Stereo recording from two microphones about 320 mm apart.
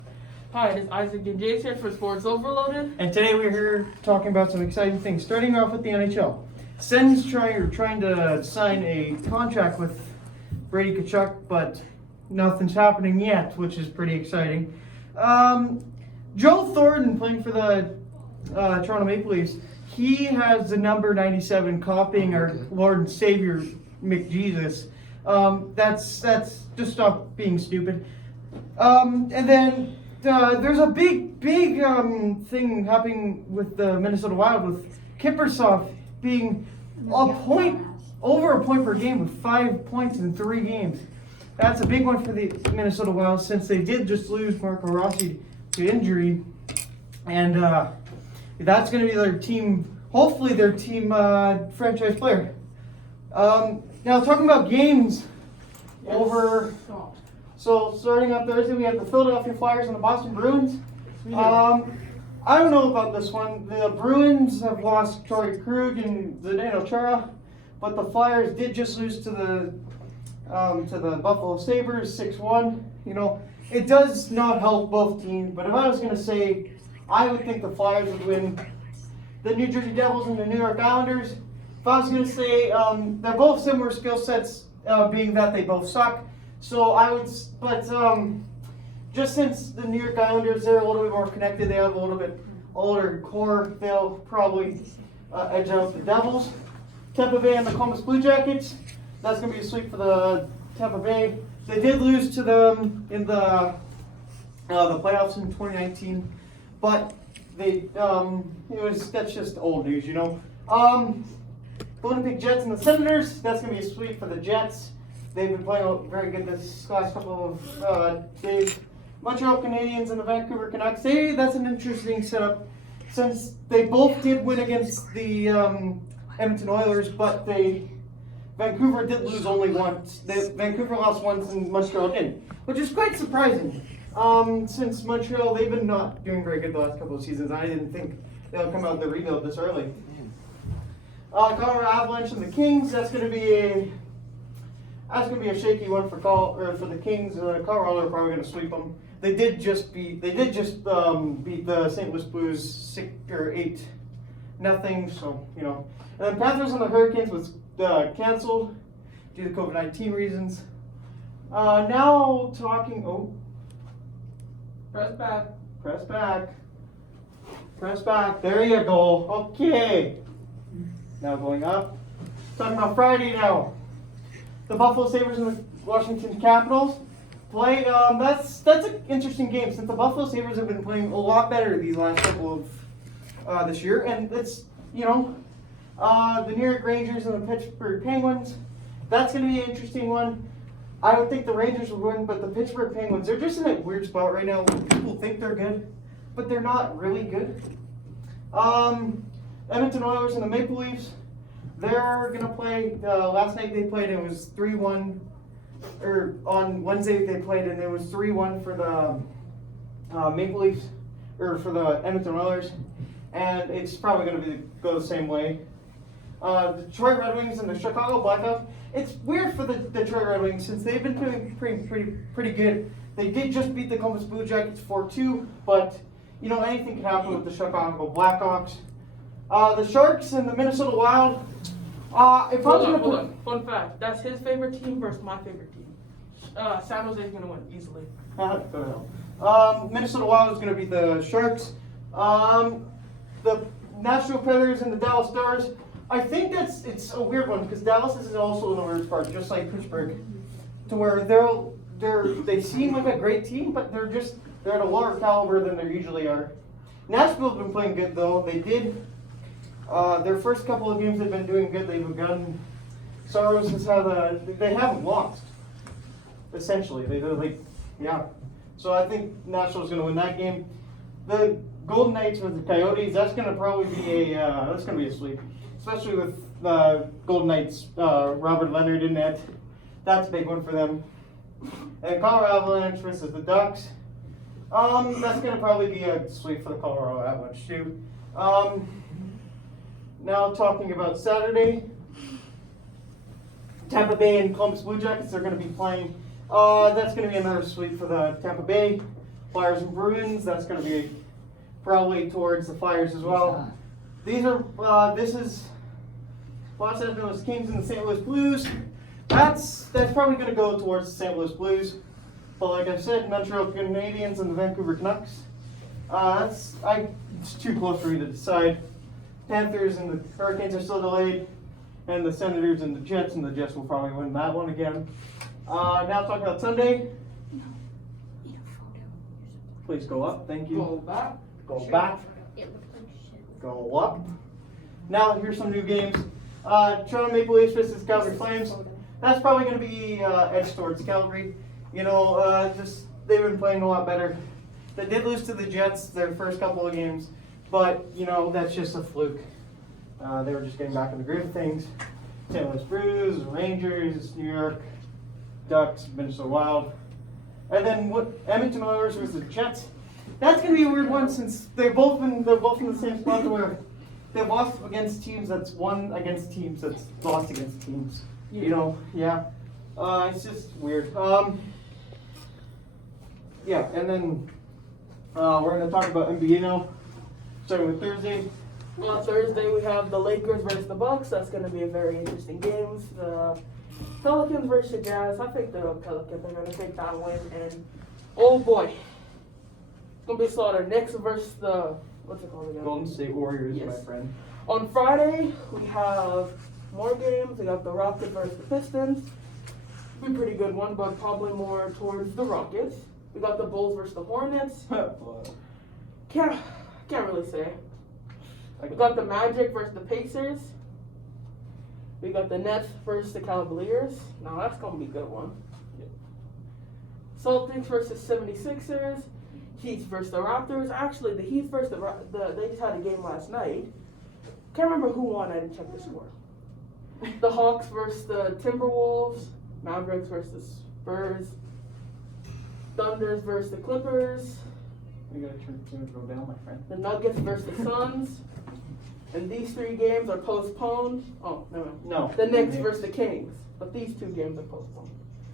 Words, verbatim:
Hi, it's Isaac and Jace here for Sports Overloaded. And today we're here talking about some exciting things. Starting off with the N H L. Sens trying, are trying to sign a contract with Brady Tkachuk, but nothing's happening yet, which is pretty exciting. Um, Joe Thornton, playing for the uh, Toronto Maple Leafs, he has the number ninety-seven copying our Lord and Savior McJesus. Um, that's that's just stop being stupid. Um, and then uh, there's a big big um, thing happening with the Minnesota Wild with Kiprusoff being a point over a point per game with five points in three games. That's a big one for the Minnesota Wild since they did just lose Marco Rossi to injury, and uh, that's going to be their team. Hopefully, their team uh, franchise player. Um, now, talking about games yes. over. So, starting on Thursday, we have the Philadelphia Flyers and the Boston Bruins. Um, I don't know about this one. The Bruins have lost Torrey Krug and Zdeno Chara, but the Flyers did just lose to the um, to the Buffalo Sabres six one. You know, it does not help both teams, but if I was going to say, I would think the Flyers would win the New Jersey Devils and the New York Islanders. If I was going to say, um, they're both similar skill sets, uh, being that they both suck. So I would, but um, just since the New York Islanders, they're a little bit more connected, they have a little bit older core, they'll probably uh, edge out the Devils. Tampa Bay and the Columbus Blue Jackets, that's going to be a sweep for the Tampa Bay. They did lose to them in the uh, the playoffs in twenty nineteen, but they um, it was that's just old news, you know. Um, the Winnipeg Jets and the Senators, that's going to be a sweep for the Jets. They've been playing very good this last couple of uh, days. Montreal Canadiens and the Vancouver Canucks, hey, that's an interesting setup since they both did win against the um, Edmonton Oilers, but they Vancouver did lose only once. They, Vancouver lost once and Montreal didn't, which is quite surprising. Um, since Montreal, they've been not doing very good the last couple of seasons. I didn't think they'll come out of the rebuild this early. Uh, Colorado Avalanche and the Kings, that's going to be a that's going to be a shaky one for Col- or for the Kings. Uh, Colorado are probably going to sweep them. They did just beat they did just um, beat the Saint Louis Blues six or eight nothing. So you know, and then Panthers and the Hurricanes was uh, canceled due to COVID nineteen reasons. Uh, now talking. Oh, press back. Press back. Press back. There you go. Okay. Now going up. Talking about Friday now. The Buffalo Sabres and the Washington Capitals play. Um, that's that's an interesting game since the Buffalo Sabres have been playing a lot better these last couple of uh, this year, and it's you know uh, the New York Rangers and the Pittsburgh Penguins. That's going to be an interesting one. I would think the Rangers would win, but the Pittsburgh Penguins, they're just in a weird spot right now. People think they're good, but they're not really good. Um, Edmonton Oilers and the Maple Leafs. They're going to play, uh, last night they played, it was three one, or on Wednesday they played, and it was three one for the uh, Maple Leafs, or for the Edmonton Oilers, and it's probably going to be go the same way. Uh, the Detroit Red Wings and the Chicago Blackhawks, it's weird for the Detroit Red Wings since they've been doing pretty, pretty, pretty good. They did just beat the Columbus Blue Jackets four two, but, you know, anything can happen with the Chicago Blackhawks. Uh, the Sharks and the Minnesota Wild. Uh, if hold I was on, hold on. Fun fact: that's his favorite team versus my favorite team. Uh, San Jose's going to win easily. Go to hell. Um, Minnesota Wild is going to beat the Sharks. Um, the Nashville Predators and the Dallas Stars. I think that's it's a weird one because Dallas is also in a weird spot, just like Pittsburgh, to where they're they're they seem like a great team, but they're just they're at a lower caliber than they usually are. Nashville's been playing good though. They did uh, their first couple of games. They've been doing good. They've gotten Saros has had a they haven't lost. Essentially, they, they're like yeah. So I think Nashville's going to win that game. The Golden Knights with the Coyotes. That's going to probably be a uh, that's going to be a sweep. Especially with uh, Golden Knights, uh, Robert Leonard in net. That's a big one for them. And Colorado Avalanche versus the Ducks. Um, that's going to probably be a sweep for the Colorado Avalanche too. Um, now talking about Saturday. Tampa Bay and Columbus Blue Jackets, they're going to be playing. Uh, that's going to be another sweep for the Tampa Bay. Flyers and Bruins, that's going to be probably towards the Flyers as well. These are, uh, this is Los Angeles Kings and the Saint Louis Blues. That's that's probably going to go towards the Saint Louis Blues. But like I said, Montreal Canadiens and the Vancouver Canucks. Uh, that's I. It's too close for me to decide. Panthers and the Hurricanes are still delayed, and the Senators and the Jets, and the Jets will probably win that one again. Uh, now talking about Sunday. Please go up. Thank you. Go back. Go back. Go up. Now here's some new games. Uh, Toronto Maple Leafs versus Calgary Flames. That's probably going to be uh, edged towards Calgary. You know, uh, just they've been playing a lot better. They did lose to the Jets their first couple of games, but you know that's just a fluke. Uh, they were just getting back in the groove of things. Saint Louis Blues, Rangers, New York Ducks, Minnesota Wild, and then what? Edmonton Oilers versus the Jets. That's going to be a weird one since they've both been they're both in the same spot where they've lost against teams that's won against teams that's lost against teams. You know, yeah. Uh, it's just weird. Um, yeah, and then uh, we're going to talk about N B A now, starting with Thursday. On Thursday we have the Lakers versus the Bucks. That's going to be a very interesting game. The Pelicans versus the Jazz. I think the Pelicans are going to take that win. And oh boy, it's going to be slaughter. Knicks versus the what's it called again? Golden State Warriors, yes. My friend. On Friday we have more games. We got the Rockets versus the Pistons. Be a pretty good one, but probably more towards the Rockets. We got the Bulls versus the Hornets. can't can't really say. We got the Magic versus the Pacers. We got the Nets versus the Cavaliers. Now that's gonna be a good one. Yeah. Celtics versus seventy-sixers. Heat versus the Raptors. Actually, the Heat versus the, the they just had a game last night. Can't remember who won. I didn't check the score. The Hawks versus the Timberwolves. Mavericks versus Spurs. Thunders versus the Clippers. You gotta turn the go down, my friend. The Nuggets versus the Suns. And these three games are postponed. Oh, no, no. No. The Knicks versus the Kings. But these two games are postponed.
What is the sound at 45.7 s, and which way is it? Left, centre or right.
Speech, right.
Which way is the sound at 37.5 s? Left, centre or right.
Centre.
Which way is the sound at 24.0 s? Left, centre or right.
Centre.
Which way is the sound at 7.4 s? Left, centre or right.
Centre.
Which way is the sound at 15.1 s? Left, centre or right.
Centre.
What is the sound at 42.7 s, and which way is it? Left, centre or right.
A woman's voice, centre.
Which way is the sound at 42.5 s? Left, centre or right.
Right.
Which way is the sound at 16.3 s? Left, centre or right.
Centre.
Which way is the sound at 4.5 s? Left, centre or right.
Centre.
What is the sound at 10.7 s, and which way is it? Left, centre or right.
Speech, centre.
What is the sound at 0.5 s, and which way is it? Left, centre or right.
Speech, centre.